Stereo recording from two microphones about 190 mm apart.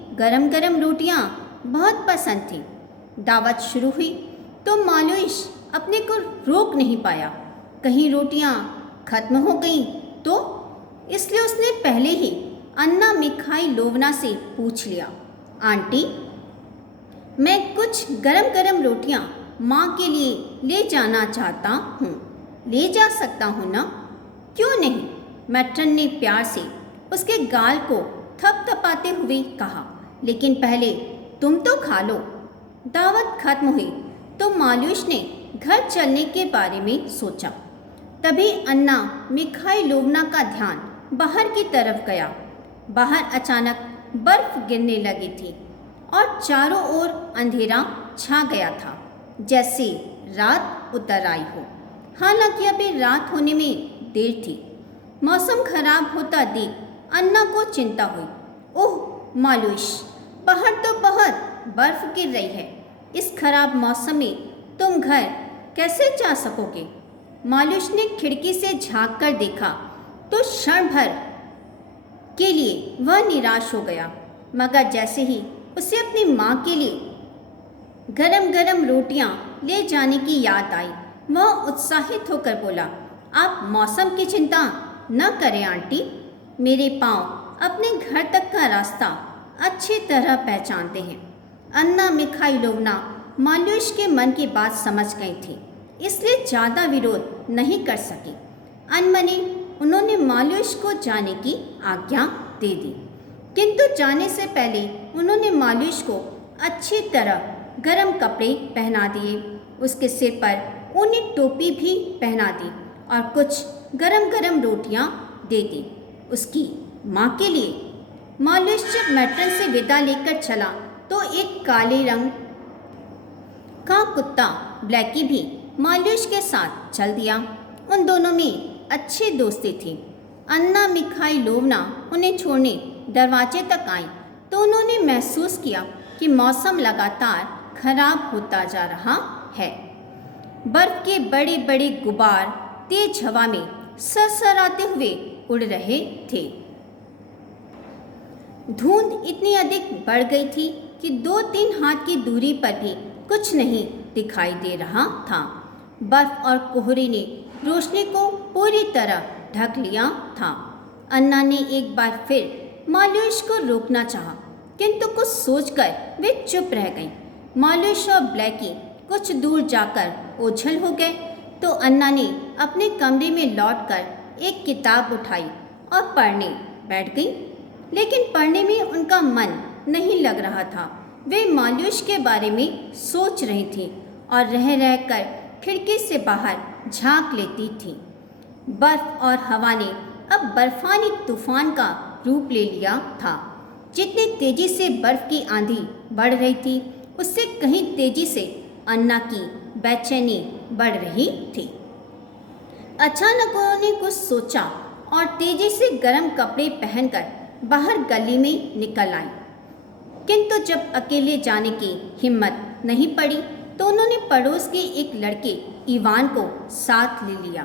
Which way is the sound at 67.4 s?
60° left (ahead or behind).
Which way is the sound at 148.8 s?
55° left (ahead or behind).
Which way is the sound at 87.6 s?
60° left (ahead or behind).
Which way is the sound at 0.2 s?
60° left (ahead or behind).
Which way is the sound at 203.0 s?
60° left (ahead or behind).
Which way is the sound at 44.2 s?
60° left (ahead or behind).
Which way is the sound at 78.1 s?
55° left (ahead or behind).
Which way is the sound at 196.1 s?
60° left (ahead or behind).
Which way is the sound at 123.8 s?
55° left (ahead or behind).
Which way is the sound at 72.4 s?
60° left (ahead or behind).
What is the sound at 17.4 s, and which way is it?
A woman's voice, 55° left (ahead or behind).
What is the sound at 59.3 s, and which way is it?
A woman's voice, 55° left (ahead or behind).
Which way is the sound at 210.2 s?
55° left (ahead or behind).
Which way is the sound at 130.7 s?
60° left (ahead or behind).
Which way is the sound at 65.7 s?
55° left (ahead or behind).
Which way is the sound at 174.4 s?
60° left (ahead or behind).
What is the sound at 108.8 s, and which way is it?
A woman's voice, 60° left (ahead or behind).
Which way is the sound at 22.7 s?
60° left (ahead or behind).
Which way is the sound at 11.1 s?
60° left (ahead or behind).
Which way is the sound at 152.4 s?
60° left (ahead or behind).